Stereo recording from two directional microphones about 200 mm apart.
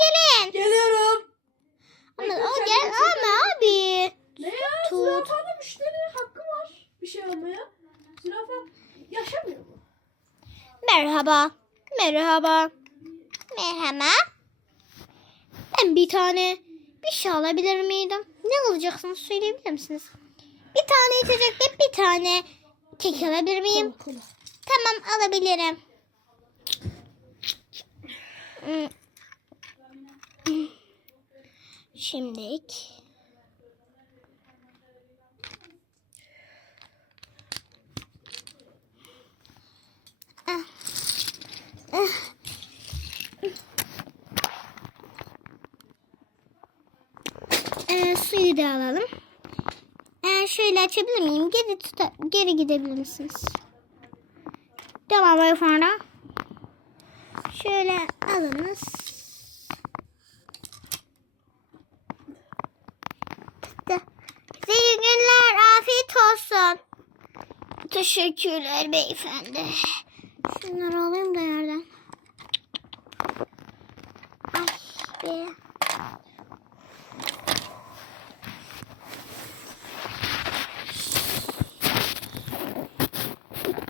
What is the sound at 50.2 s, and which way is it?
A child's voice, 50° right (ahead or behind).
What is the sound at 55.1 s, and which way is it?
A child's voice, 35° right (ahead or behind).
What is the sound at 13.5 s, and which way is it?
Babbling, centre (ahead or behind).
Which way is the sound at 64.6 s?
25° right (ahead or behind).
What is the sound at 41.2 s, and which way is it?
Mechanisms, 30° left (ahead or behind).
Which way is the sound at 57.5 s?
35° right (ahead or behind).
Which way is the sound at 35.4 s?
15° right (ahead or behind).